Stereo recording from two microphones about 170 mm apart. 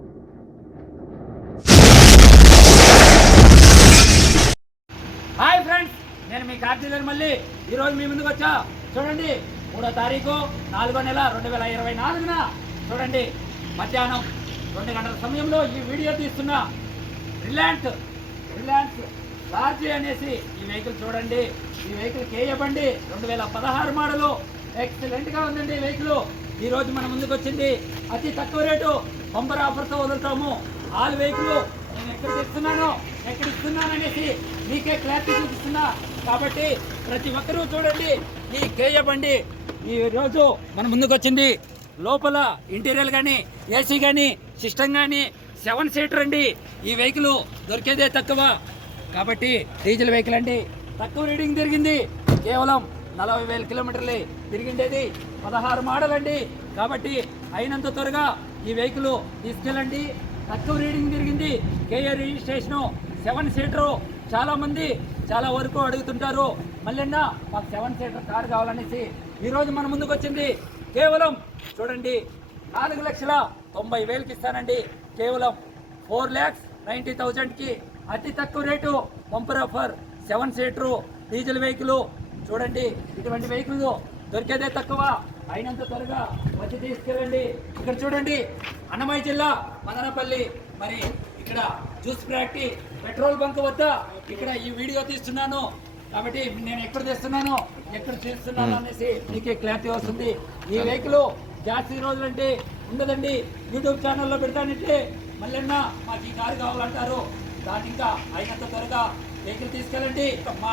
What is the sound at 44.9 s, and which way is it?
A man's voice, 5° right (ahead or behind).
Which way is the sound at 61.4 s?
Centre (ahead or behind).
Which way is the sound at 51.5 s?
35° left (ahead or behind).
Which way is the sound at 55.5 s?
5° left (ahead or behind).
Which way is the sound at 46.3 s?
35° left (ahead or behind).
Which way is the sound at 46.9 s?
60° left (ahead or behind).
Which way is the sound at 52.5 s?
15° left (ahead or behind).